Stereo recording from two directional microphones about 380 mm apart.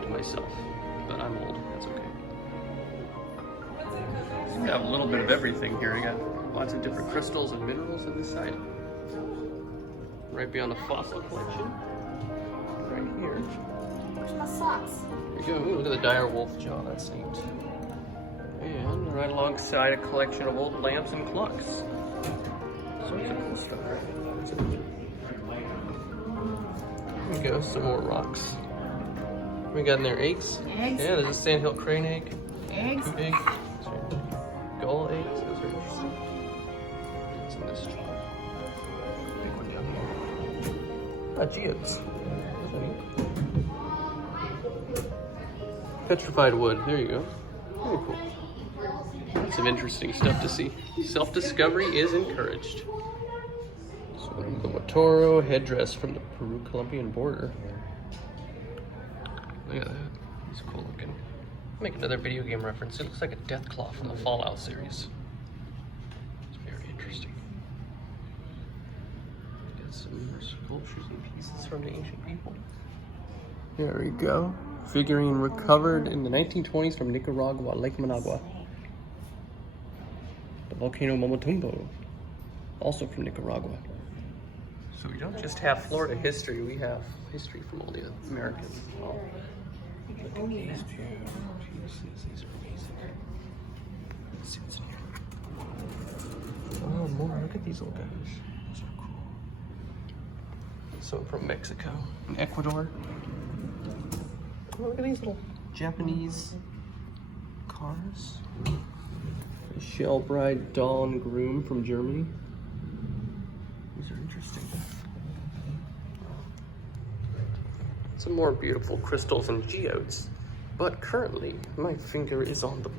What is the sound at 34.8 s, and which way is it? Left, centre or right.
Speech, centre.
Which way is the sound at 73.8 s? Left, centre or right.
Centre.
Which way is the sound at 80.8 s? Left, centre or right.
Centre.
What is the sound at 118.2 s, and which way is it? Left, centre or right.
Speech, centre.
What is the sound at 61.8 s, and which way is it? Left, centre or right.
Speech, centre.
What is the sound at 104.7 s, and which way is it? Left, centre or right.
A woman's voice, centre.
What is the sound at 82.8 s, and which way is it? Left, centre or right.
Speech, centre.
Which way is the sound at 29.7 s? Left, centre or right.
Centre.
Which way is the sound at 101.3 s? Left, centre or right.
Centre.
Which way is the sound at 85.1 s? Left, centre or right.
Centre.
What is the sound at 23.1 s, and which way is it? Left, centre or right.
Speech, centre.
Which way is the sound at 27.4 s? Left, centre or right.
Centre.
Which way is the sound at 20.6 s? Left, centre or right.
Centre.